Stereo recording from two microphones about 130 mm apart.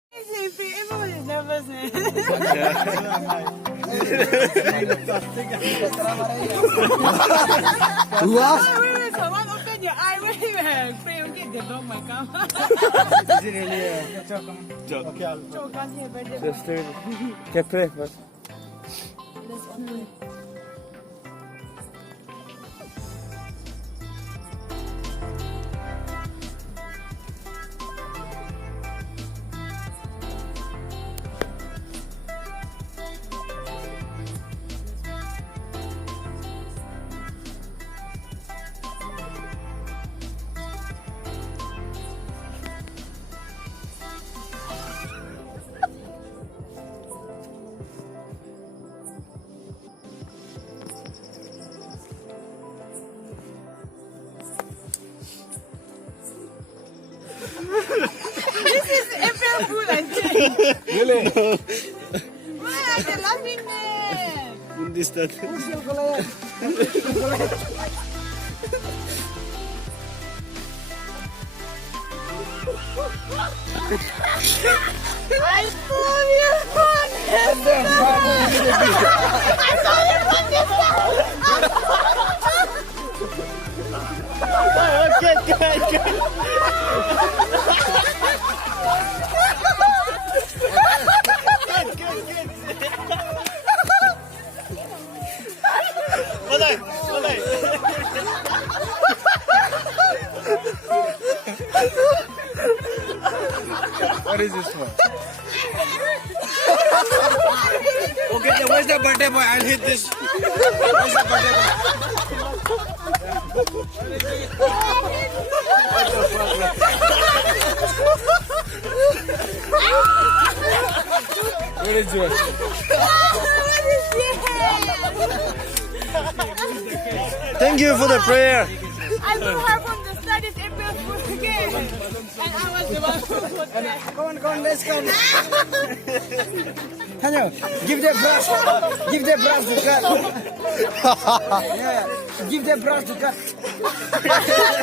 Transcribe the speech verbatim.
Wah. Someone open your eye when you pray and get the dog my come. Is it really a joke? Joke. Okay, I'll joke on here, but just get pray first. Let's pray. This is April Fool, I think. Really? Why are they laughing there? In this that. Who's your chocolate? I saw you from this I saw you from this Okay, good, good. Malay, malay. What is this for? Okay, then where's the birthday boy? I'll hit this. Where's the birthday boy? What the fuck, man? Where is yours? Thank you for the prayer. I knew her from the start. It's April Fool's again, and I was the one who put that. Come on, come on, let's go. Hello, give the brush. Give the brush to cut. Yeah, give the brush to cut.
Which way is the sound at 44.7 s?
Centre (ahead or behind).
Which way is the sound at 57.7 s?
5° right (ahead or behind).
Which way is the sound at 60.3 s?
80° right.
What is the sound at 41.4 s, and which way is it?
Music, centre (ahead or behind).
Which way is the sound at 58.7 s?
30° right (ahead or behind).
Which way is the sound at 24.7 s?
Centre (ahead or behind).